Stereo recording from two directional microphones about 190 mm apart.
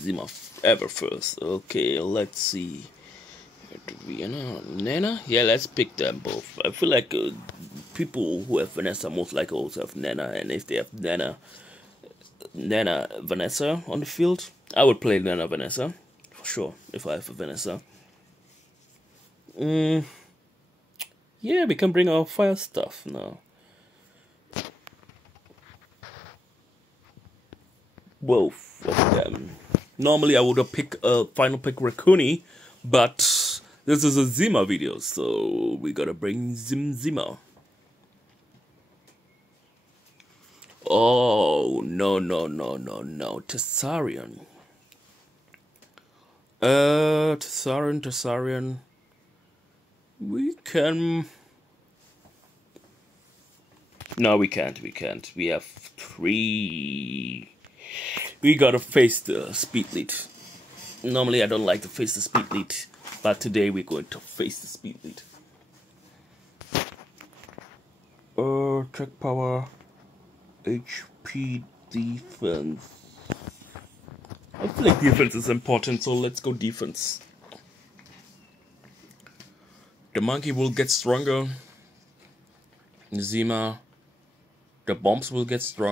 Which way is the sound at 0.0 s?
Centre (ahead or behind).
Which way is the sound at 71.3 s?
55° right (ahead or behind).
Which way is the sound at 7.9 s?
5° right (ahead or behind).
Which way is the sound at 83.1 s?
10° right (ahead or behind).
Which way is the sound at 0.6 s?
10° left (ahead or behind).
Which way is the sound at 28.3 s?
Centre (ahead or behind).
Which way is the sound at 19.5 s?
Centre (ahead or behind).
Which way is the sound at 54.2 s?
5° left (ahead or behind).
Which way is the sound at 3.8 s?
10° left (ahead or behind).